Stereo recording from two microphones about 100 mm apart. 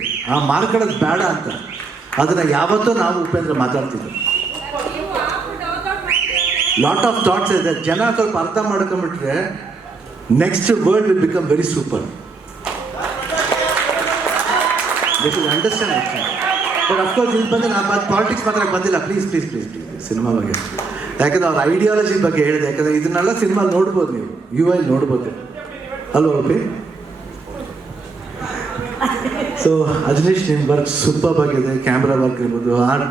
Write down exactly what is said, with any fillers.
ಮಾಡ್ಕೊಳ್ಳೋದು ಬೇಡ ಅಂತ. ಅದನ್ನು ಯಾವತ್ತೂ ನಾವು ಉಪೇಂದ್ರ ಮಾತಾಡ್ತಿದ್ವಿ. ಲಾಟ್ ಆಫ್ ಥಾಟ್ಸ್ ಇದೆ. ಜನ ಸ್ವಲ್ಪ ಅರ್ಥ ಮಾಡ್ಕೊಂಡ್ಬಿಟ್ರೆ next world will become very super. This will understand actually. But of course ಇಲ್ಲಿ ಬಂದು ನಾನು ಪಾಲಿಟಿಕ್ಸ್ ಮಾತ್ರ ಬಂದಿಲ್ಲ. Please please please please cinema ಬಗ್ಗೆ, ಯಾಕಂದರೆ ಅವ್ರ ಐಡಿಯಾಲಜಿ ಬಗ್ಗೆ ಹೇಳಿದೆ. ಯಾಕಂದರೆ ಇದನ್ನೆಲ್ಲ ಸಿನಿಮಾ ನೋಡ್ಬೋದು, ನೀವು ಯು ಐ ನೋಡ್ಬೋದು ಅಲ್ವಾ ಓಪಿ? ಸೊ ಅಜನೀಶ್, ನಿಮ್ಮ ವರ್ಕ್ ಸೂಪರ್ ಆಗಿದೆ. ಕ್ಯಾಮ್ರಾ ವರ್ಕ್ ಇರ್ಬೋದು, ಆರ್ಟ್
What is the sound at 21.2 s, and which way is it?
A man's voice, 15° right (ahead or behind).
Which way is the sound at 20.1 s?
25° right (ahead or behind).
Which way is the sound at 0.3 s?
10° right (ahead or behind).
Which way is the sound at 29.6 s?
5° right (ahead or behind).